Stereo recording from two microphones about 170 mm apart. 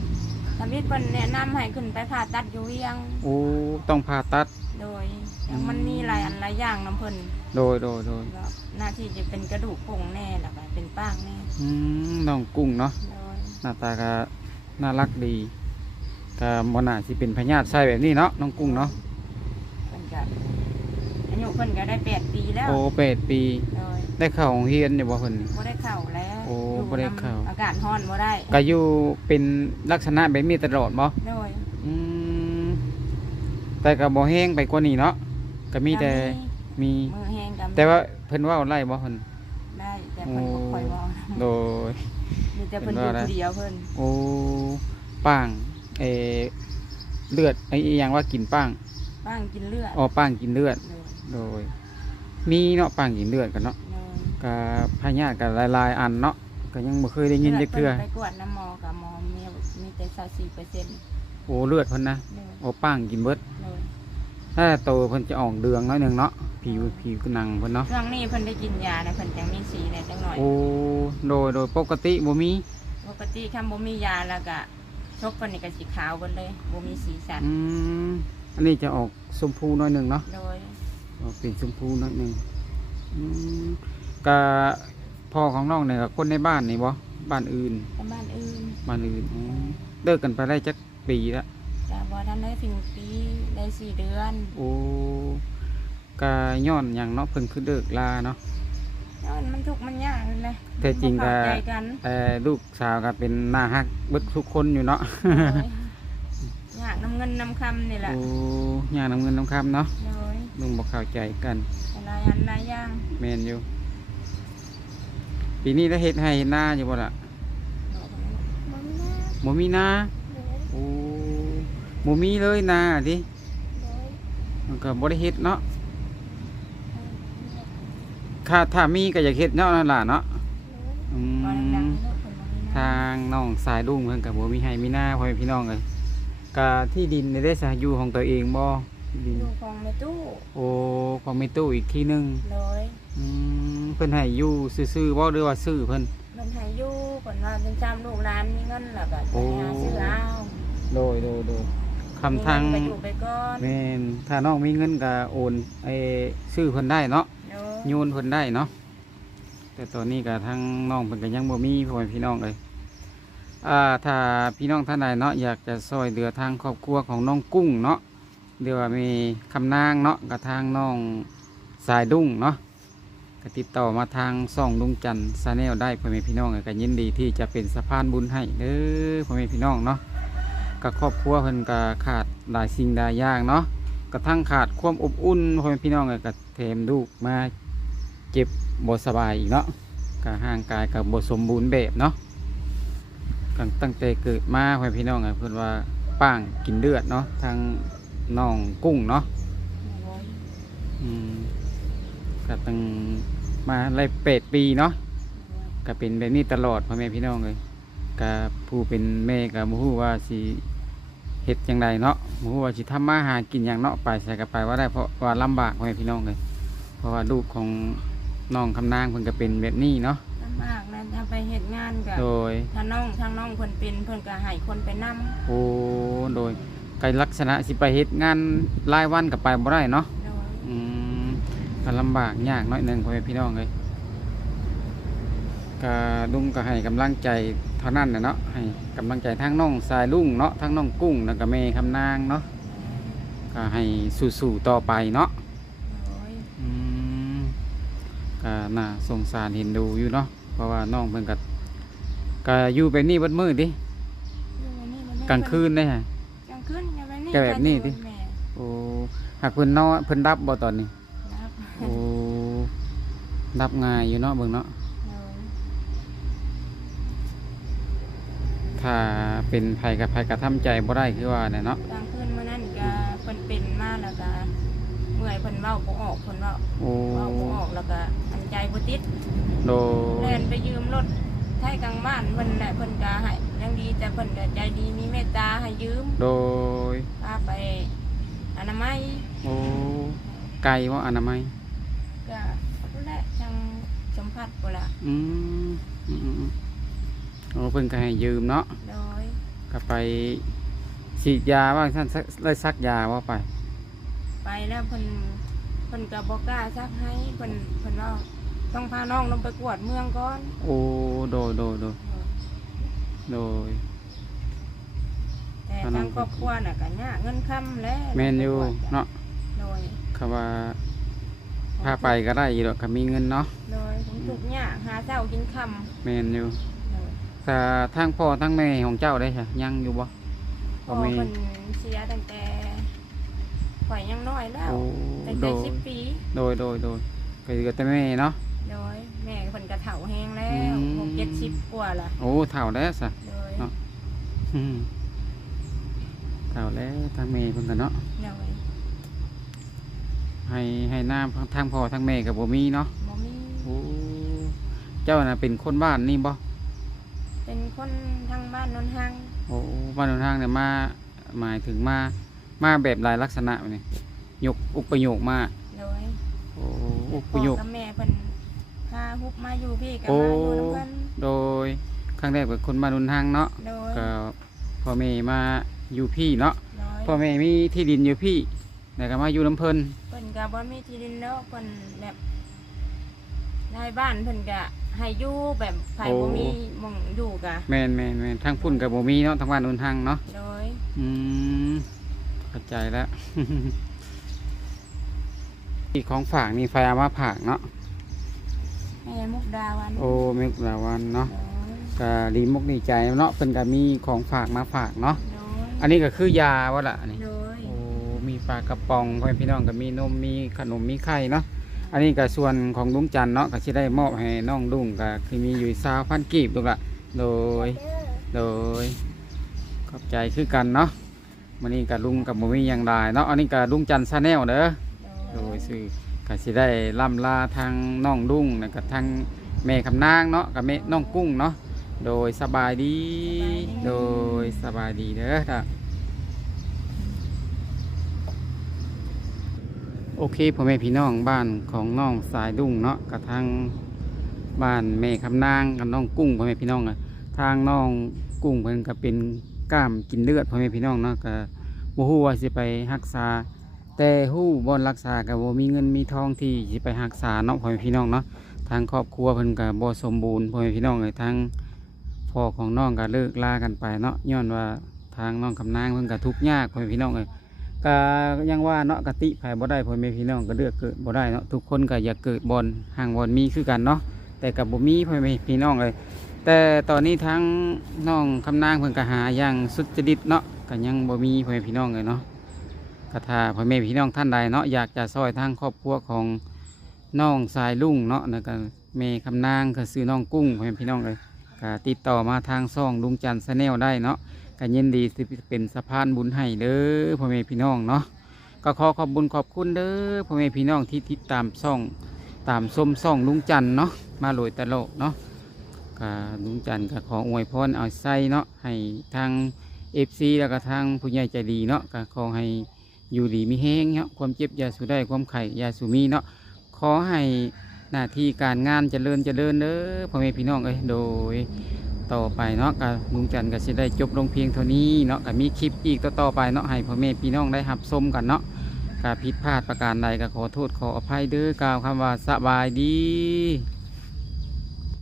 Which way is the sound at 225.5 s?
Centre (ahead or behind).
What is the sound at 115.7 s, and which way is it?
Speech, 5° right (ahead or behind).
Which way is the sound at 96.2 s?
5° right (ahead or behind).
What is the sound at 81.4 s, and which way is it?
Speech, 15° right (ahead or behind).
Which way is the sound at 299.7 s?
5° right (ahead or behind).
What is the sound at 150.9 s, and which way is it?
Speech, 30° left (ahead or behind).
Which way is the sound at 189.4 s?
20° right (ahead or behind).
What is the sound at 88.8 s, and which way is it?
Speech, 5° right (ahead or behind).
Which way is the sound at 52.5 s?
5° right (ahead or behind).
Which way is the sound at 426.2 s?
5° left (ahead or behind).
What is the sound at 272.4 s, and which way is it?
Music, 10° left (ahead or behind).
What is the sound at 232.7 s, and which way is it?
Speech, 5° right (ahead or behind).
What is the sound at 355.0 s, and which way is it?
Speech, 5° right (ahead or behind).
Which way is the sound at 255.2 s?
Centre (ahead or behind).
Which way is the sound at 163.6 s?
5° right (ahead or behind).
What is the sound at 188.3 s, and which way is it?
Speech, centre (ahead or behind).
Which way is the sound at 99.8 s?
Centre (ahead or behind).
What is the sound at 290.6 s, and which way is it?
Speech, 5° right (ahead or behind).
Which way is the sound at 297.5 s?
5° right (ahead or behind).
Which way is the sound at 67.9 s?
5° left (ahead or behind).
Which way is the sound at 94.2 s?
Centre (ahead or behind).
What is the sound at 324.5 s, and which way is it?
Speech, 5° right (ahead or behind).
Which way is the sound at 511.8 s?
Centre (ahead or behind).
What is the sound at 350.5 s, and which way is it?
Speech, centre (ahead or behind).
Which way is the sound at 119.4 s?
5° right (ahead or behind).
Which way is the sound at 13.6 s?
15° right (ahead or behind).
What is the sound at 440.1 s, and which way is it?
Speech, centre (ahead or behind).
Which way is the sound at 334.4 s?
5° right (ahead or behind).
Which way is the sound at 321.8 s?
Centre (ahead or behind).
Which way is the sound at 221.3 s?
10° left (ahead or behind).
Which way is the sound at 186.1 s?
5° right (ahead or behind).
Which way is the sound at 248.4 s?
5° right (ahead or behind).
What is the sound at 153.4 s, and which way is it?
Speech, 15° right (ahead or behind).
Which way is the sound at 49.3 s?
15° left (ahead or behind).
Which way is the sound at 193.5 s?
5° right (ahead or behind).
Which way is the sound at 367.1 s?
Centre (ahead or behind).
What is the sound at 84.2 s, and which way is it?
Speech, 10° right (ahead or behind).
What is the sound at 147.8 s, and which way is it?
Speech, 10° right (ahead or behind).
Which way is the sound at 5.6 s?
Centre (ahead or behind).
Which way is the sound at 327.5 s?
Centre (ahead or behind).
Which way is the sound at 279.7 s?
5° right (ahead or behind).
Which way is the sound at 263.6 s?
25° right (ahead or behind).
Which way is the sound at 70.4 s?
10° right (ahead or behind).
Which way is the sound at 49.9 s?
5° right (ahead or behind).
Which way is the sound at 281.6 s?
5° left (ahead or behind).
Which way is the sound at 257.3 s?
20° right (ahead or behind).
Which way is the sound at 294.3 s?
Centre (ahead or behind).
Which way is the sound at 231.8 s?
Centre (ahead or behind).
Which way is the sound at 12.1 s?
Centre (ahead or behind).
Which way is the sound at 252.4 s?
5° right (ahead or behind).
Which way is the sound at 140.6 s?
Centre (ahead or behind).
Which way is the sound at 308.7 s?
5° left (ahead or behind).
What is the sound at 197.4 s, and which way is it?
Speech, 15° right (ahead or behind).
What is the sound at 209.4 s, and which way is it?
Speech, 5° right (ahead or behind).